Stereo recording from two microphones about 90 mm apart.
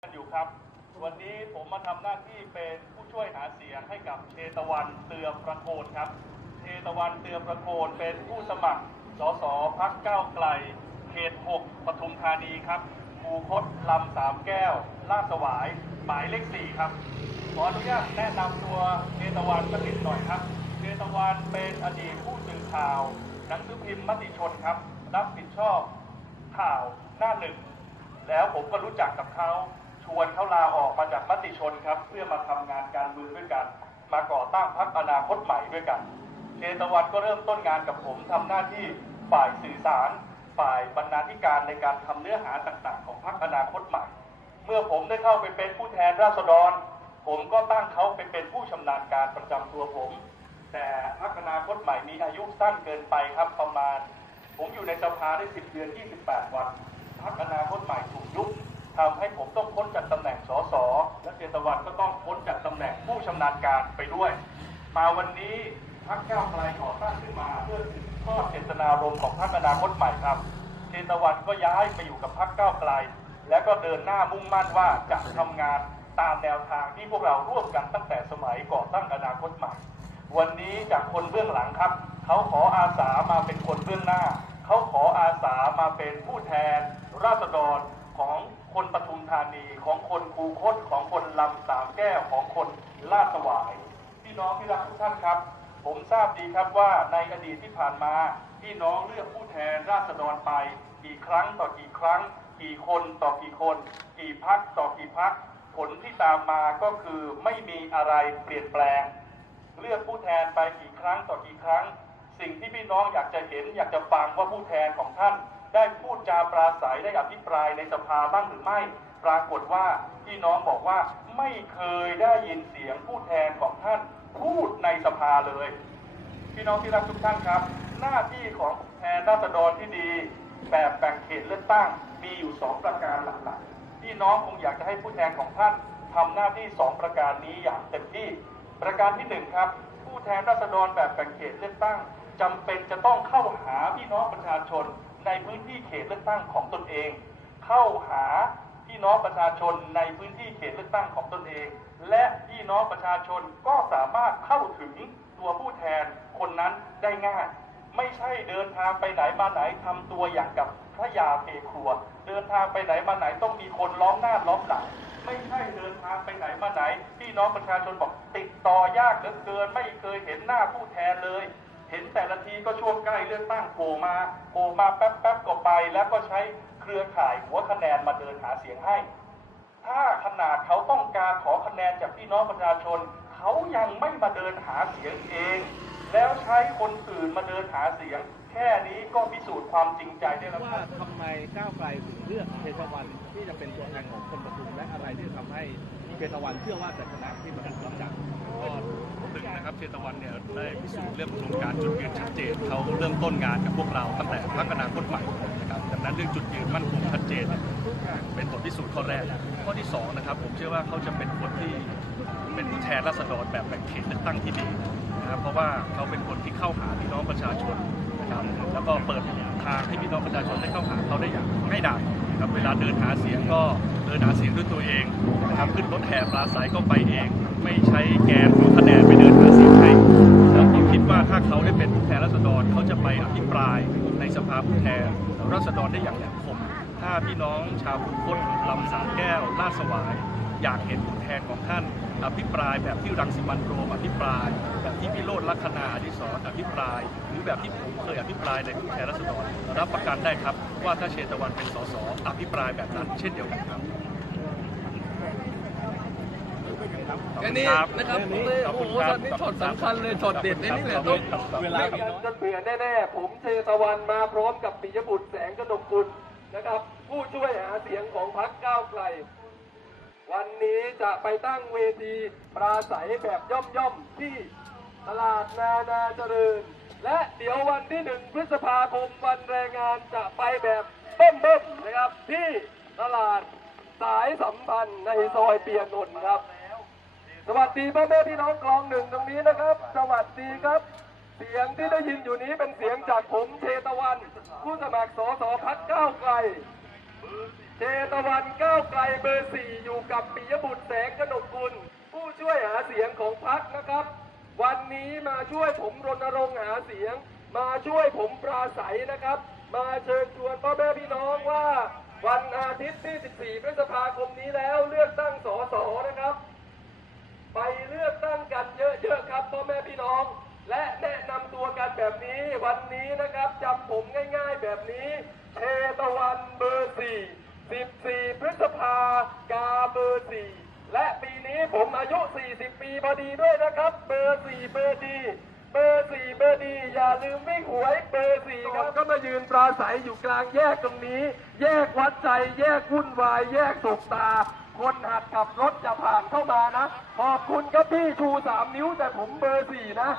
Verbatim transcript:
อยู่ครับวันนี้ผมมาทำหน้าที่เป็นผู้ช่วยหาเสียงให้กับเชตวันเตือประโคนครับเชตวันเตือประโคนเป็นผู้สมัครสสพรรคก้าวไกลเขตหกปทุมธานีครับหมู่คดลำสามแก้วลาดสวายหมายเลขสี่ครับขออนุญาตแนะนำตัวเชตวันสักนิดหน่อยครับเชตวันเป็นอดีตผู้สื่อข่าวหนังสือพิมพ์มติชนครับรับผิดชอบข่าวหน้าหนึ่งแล้วผมก็รู้จักกับเขาชวนเขาลาออกมาจากมติชนครับเพื่อมาทำงานการเมืองด้วยกันมาก่อตั้งพรรคอนาคตใหม่ด้วยกันเชตวันก็เริ่มต้นงานกับผมทำหน้าที่ฝ่ายสื่อสารฝ่ายบรรณาธิการในการทำเนื้อหาต่างๆของพรรคอนาคตใหม่เมื่อผมได้เข้าไปเป็นผู้แทนราษฎรผมก็ตั้งเขาไปเป็นผู้ชำนาญการประจำตัวผมแต่พรรคอนาคตใหม่มีอายุสั้นเกินไปครับประมาณผมอยู่ในสภาได้สิบเดือนยี่สิบแปดวันพรรคอนาคตใหม่ถูกยุบทำให้ผมต้องพ้นจากตำแหน่งสสและเชตวันก็ต้องพ้นจากตำแหน่งผู้ชำนาญการไปด้วยมาวันนี้พรรคก้าวไกลก่อตั้งขึ้นมาเพื่อสืบทอดเจตนารมณ์ของพรรคอนาคตใหม่ครับเชตวันก็ย้ายไปอยู่กับพรรคก้าวไกลและก็เดินหน้ามุ่งมั่นว่าจะทำงานตามแนวทางที่พวกเราร่วมกันตั้งแต่สมัยก่อตั้งอนาคตใหม่วันนี้จากคนเบื้องหลังครับเขาขออาสามาเป็นคนเบื้องหน้าเขาขออาสามาเป็นผู้แทนราษฎรของคนปทุมธานีของคนคูคตของคนลำสามแก้วของคนลาดสวายพี่น้องที่รักทุกท่านครับผมทราบดีครับว่าในอดีตที่ผ่านมาพี่น้องเลือกผู้แทนราษฎรไปกี่ครั้งต่อกี่ครั้งกี่คนต่อกี่คนกี่พรรคต่อกี่พรรคผลที่ตามมาก็คือไม่มีอะไรเปลี่ยนแปลงเลือกผู้แทนไปกี่ครั้งต่อกี่ครั้งสิ่งที่พี่น้องอยากจะเห็นอยากจะฟังว่าผู้แทนของท่านได้พูดจาปราศัยได้อภิปรายในสภาบ้างหรือไม่ปรากฏว่าพี่น้องบอกว่าไม่เคยได้ยินเสียงผู้แทนของท่านพูดในสภาเลยพี่น้องที่รักทุกท่านครับหน้าที่ของผู้แทนราษฎรที่ดีแบบแบ่งเขตเลือกตั้งมีอยู่สองประการหลักๆพี่น้องคงอยากจะให้ผู้แทนของท่านทำหน้าที่สองประการนี้อย่างเต็มที่ประการที่หนึ่งครับผู้แทนราษฎรแบบแบ่งเขตเลือกตั้งจำเป็นจะต้องเข้าหาพี่น้องประชาชนในพื้นที่เขตเลือกตั้งของตนเองเข้าหาพี่น้องประชาชนในพื้นที่เขตเลือกตั้งของตนเองและพี่น้องประชาชนก็สามารถเข้าถึงตัวผู้แทนคนนั้นได้ง่ายไม่ใช่เดินทางไปไหนมาไหนทำตัวอย่างกับพระยาเทครัวเดินทางไปไหนมาไหนต้องมีคนล้อมหน้าล้อมหลังไม่ใช่เดินทางไปไหนมาไหนพี่น้องประชาชนบอกติดต่อยากเหลือเกินไม่เคยเห็นหน้าผู้แทนเลยเห็นแต่ละทีก็ช่วงใกล้เลือกตั้งโผล่มาโผล่มาแป๊บๆก็ไปแล้วก็ใช้เครือข่ายหัวคะแนนมาเดินหาเสียงให้ ถ้าขนาดเขาต้องการขอคะแนนจากพี่น้องประชาชนเขายังไม่มาเดินหาเสียงเองแล้วใช้คนอื่นมาเดินหาเสียงแค่นี้ก็พิสูจน์ความจริงใจได้แล้วว่าทำไมก้าวไกลถึงเลือกเชษฐวัลย์ที่จะเป็นตัวแทนของคนปทุมและอะไรที่ทำให้เชษฐวัลย์เชื่อว่าจะชนะที่มันจะรับจากก็หนึ่งนะครับเชษฐวัลย์เนี่ยได้พิสูจน์เรื่องอุดมการณ์จุดยืนชัดเจนเขาเริ่มต้นงานกับพวกเราตั้งแต่พรรคอนาคตใหม่นะครับดังนั้นเรื่องจุดยืนมั่นคงชัดเจนเป็นบทพิสูจน์ข้อแรกข้อที่สองนะครับผมเชื่อว่าเขาจะเป็นคนที่เป็นผู้แทนราษฎรแบบแบ่งเขตเลือกตั้งที่ดีนะครับเพราะว่าเขาเป็นคนที่เข้าหาพี่น้องประชาชนนะครับแล้วก็เปิดทางให้พี่น้องประชาชนได้เข้าหาเขาได้อย่างง่ายดายครับเวลาเดินหาเสียงก็เดินหาเสียงด้วยตัวเองนะครับขึ้นรถแห่ปราศัยก็ไปเองไม่ใช้แกนของคะแนนไปเดินหาเสียงให้แล้วผมคิดว่าถ้าเขาได้เป็นผู้แทนราษฎรเขาจะไปอภิปรายในสภาผู้แทนราษฎรได้อย่างแหลมคมถ้าพี่น้องชาวภูคตลำสาแก้วลาดสวายอยากเห็นผู้แทนของท่านอภิปรายแบบที่รังสิมันต์โรมอภิปรายแบบที่พิโรจน์ลัคนาอดิศรอภิปรายหรือแบบที่ผมเคยอภิปรายในผู้แทนราษฎรรับประกันได้ครับว่าถ้าเชษฐวัลย์เป็นสสอภิปรายแบบนั้นเช่นเดียวกันครับแค่นี้นะครับโอ้โหตอนนี้ช็อตสำคัญเลยช็อตเด็ดนี่แหละต้องเวลาจะเปลี่ยนแน่ๆผมเชษฐวัลย์มาพร้อมกับปิยบุตรแสงกนกกุลนะครับผู้ช่วยหาเสียงของพรรคก้าวไกลวันนี้จะไปตั้งเวทีปราศัยแบบย่อมๆที่ตลาดนานาเจริญและเดี๋ยววันที่หนึ่งพฤษภาคมวันแรงงานจะไปแบบเบิ่มๆนะครับที่ตลาดสายสัมพันธ์ในซอยเปียนนท์ครับสวัสดีพ่อแม่พี่น้องคลองหนึ่งตรงนี้นะครับสวัสดีครับเสียงที่ได้ยินอยู่นี้เป็นเสียงจากผมเชษฐวัลย์ผู้สมัครสสพรรคก้าวไกลเชษฐวัลย์ก้าวไกลเบอร์สี่อยู่กับปิยบุตรแสงกนกกุลผู้ช่วยหาเสียงของพรรคนะครับวันนี้มาช่วยผมรณรงค์หาเสียงมาช่วยผมปราศัยนะครับมาเชิญชวนพ่อแม่พี่น้องว่าวันอาทิตย์ที่สิบสี่พฤษภาคมนี้แล้วเลือกตั้งสสนะครับไปเลือกตั้งกันเยอะๆครับพ่อแม่พี่น้องและแนะนำตัวกันแบบนี้วันนี้นะครับจำผมง่ายๆแบบนี้เชษฐวัลย์เบอร์สี่สิบสี่พฤษภากาเบอร์สี่และปีนี้ผมอายุสี่สิบปีพอดีด้วยนะครับเบอร์สี่เบอร์ดีเบอร์สี่เบอร์ดีอย่าลืมวิ่งหวยเบอร์สี่ครับก็มายืนปราศัยอยู่กลางแยกตรงนี้แยกวัดใจแยกวุ่นวายแยกศกตาคนหัดขับรถจะผ่านเข้ามานะขอบคุณครับพี่ชูสามนิ้วแต่ผมเบอร์สี่นะ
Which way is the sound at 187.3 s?
10° left (ahead or behind).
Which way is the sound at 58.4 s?
5° left (ahead or behind).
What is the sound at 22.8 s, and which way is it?
Speech, 30° left (ahead or behind).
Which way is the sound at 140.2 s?
Centre (ahead or behind).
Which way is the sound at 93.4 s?
20° left (ahead or behind).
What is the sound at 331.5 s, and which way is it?
A man's voice, centre (ahead or behind).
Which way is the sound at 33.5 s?
5° left (ahead or behind).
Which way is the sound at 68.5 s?
15° left (ahead or behind).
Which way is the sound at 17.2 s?
35° right (ahead or behind).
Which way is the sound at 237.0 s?
5° left (ahead or behind).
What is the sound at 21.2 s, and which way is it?
Speech, 15° left (ahead or behind).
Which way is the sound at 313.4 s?
10° right (ahead or behind).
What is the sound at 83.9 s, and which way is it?
Speech, 25° left (ahead or behind).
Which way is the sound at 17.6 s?
25° right (ahead or behind).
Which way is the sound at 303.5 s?
Centre (ahead or behind).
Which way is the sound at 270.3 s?
Centre (ahead or behind).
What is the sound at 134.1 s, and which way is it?
A man's voice, centre (ahead or behind).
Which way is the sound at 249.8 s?
Centre (ahead or behind).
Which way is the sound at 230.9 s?
5° left (ahead or behind).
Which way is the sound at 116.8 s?
5° left (ahead or behind).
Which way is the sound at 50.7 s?
5° left (ahead or behind).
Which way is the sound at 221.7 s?
Centre (ahead or behind).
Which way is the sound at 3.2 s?
5° left (ahead or behind).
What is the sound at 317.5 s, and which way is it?
A man's voice, 5° right (ahead or behind).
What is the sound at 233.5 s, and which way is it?
Vehicle, 5° left (ahead or behind).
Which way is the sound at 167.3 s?
5° left (ahead or behind).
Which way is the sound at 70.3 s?
5° left (ahead or behind).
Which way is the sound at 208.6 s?
5° left (ahead or behind).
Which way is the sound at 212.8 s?
5° left (ahead or behind).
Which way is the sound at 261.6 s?
20° right (ahead or behind).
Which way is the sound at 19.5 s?
5° left (ahead or behind).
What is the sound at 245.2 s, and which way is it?
Speech, 5° left (ahead or behind).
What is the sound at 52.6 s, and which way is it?
A man's voice, 5° left (ahead or behind).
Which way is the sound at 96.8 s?
15° left (ahead or behind).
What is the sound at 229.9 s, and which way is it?
Vehicle, 35° left (ahead or behind).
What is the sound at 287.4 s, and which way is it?
A man's voice, centre (ahead or behind).